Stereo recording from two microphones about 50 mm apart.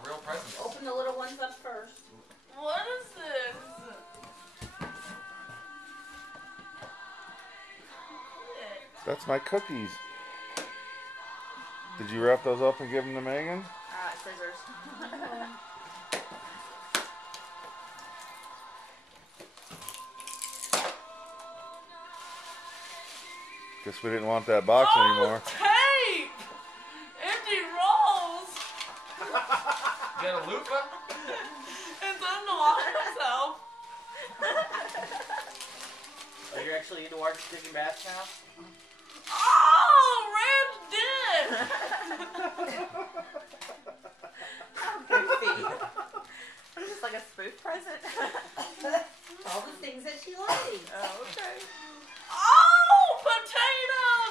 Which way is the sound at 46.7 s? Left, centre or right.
Left.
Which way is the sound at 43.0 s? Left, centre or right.
Left.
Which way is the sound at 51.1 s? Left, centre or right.
Centre.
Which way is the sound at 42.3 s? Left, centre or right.
Centre.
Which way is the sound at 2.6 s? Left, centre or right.
Centre.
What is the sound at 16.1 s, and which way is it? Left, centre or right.
Music, centre.